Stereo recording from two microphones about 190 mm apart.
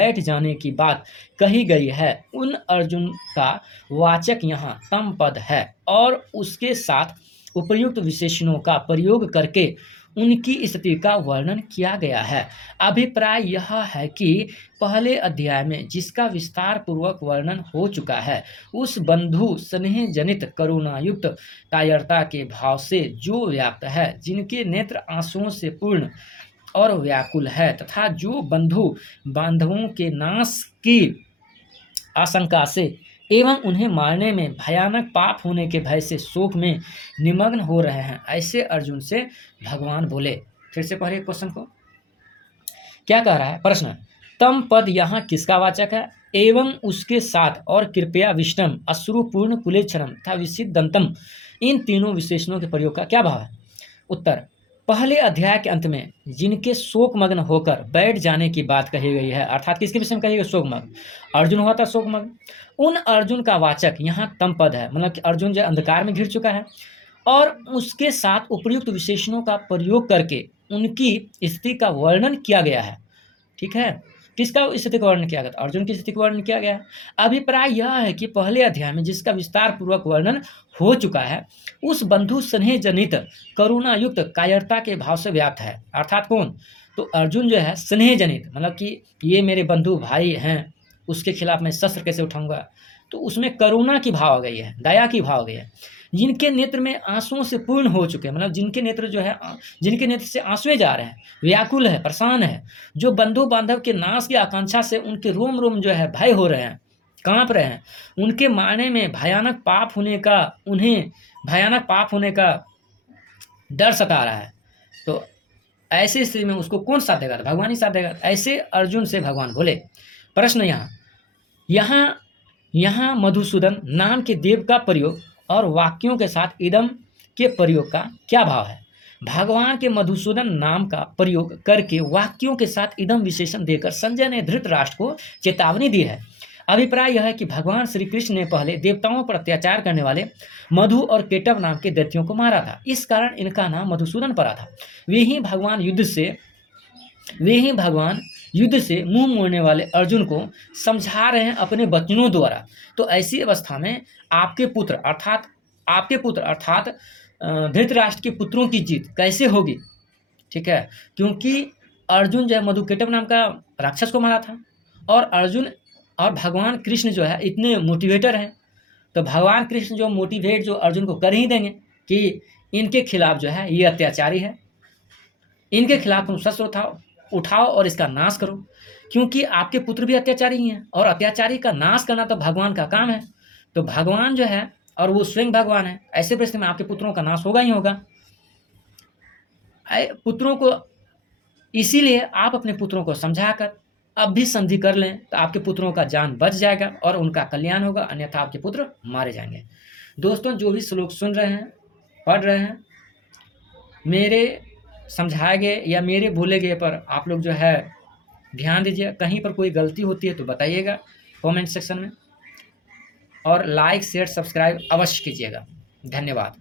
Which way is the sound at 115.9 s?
45° left (ahead or behind).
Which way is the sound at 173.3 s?
40° left (ahead or behind).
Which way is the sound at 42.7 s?
30° left (ahead or behind).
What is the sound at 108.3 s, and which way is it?
Speech, 40° left (ahead or behind).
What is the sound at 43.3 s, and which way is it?
Speech, 30° left (ahead or behind).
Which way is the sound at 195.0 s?
45° left (ahead or behind).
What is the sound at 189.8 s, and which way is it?
Speech, 45° left (ahead or behind).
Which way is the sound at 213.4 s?
45° left (ahead or behind).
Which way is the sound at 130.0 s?
35° left (ahead or behind).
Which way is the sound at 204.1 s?
45° left (ahead or behind).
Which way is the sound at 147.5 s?
40° left (ahead or behind).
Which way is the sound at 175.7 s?
45° left (ahead or behind).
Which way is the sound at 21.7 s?
45° left (ahead or behind).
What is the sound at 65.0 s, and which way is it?
Speech, 35° left (ahead or behind).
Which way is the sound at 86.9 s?
40° left (ahead or behind).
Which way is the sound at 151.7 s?
40° left (ahead or behind).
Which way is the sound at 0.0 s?
35° left (ahead or behind).